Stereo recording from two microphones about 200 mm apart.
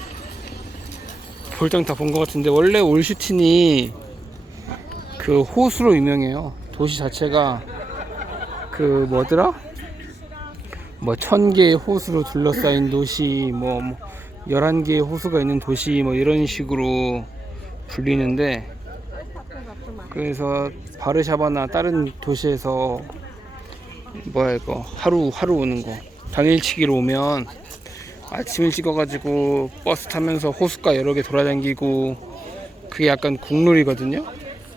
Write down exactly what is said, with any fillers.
볼장 다 본 것 같은데, 원래 올슈틴이 그 호수로 유명해요. 도시 자체가 그 뭐더라? 뭐 천 개의 호수로 둘러싸인 도시, 뭐, 뭐 열한 개의 호수가 있는 도시, 뭐 이런 식으로 불리는데, 그래서 바르샤바나 다른 도시에서 뭐야 이거 하루 하루 오는 거, 당일치기로 오면 아침 일찍 와가지고 버스 타면서 호숫가 여러 개 돌아다니고, 그게 약간 국룰이거든요.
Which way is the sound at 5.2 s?
5° right (ahead or behind).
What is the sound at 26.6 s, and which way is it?
Speech, centre (ahead or behind).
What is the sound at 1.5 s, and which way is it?
Speech, 5° left (ahead or behind).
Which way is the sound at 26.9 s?
15° left (ahead or behind).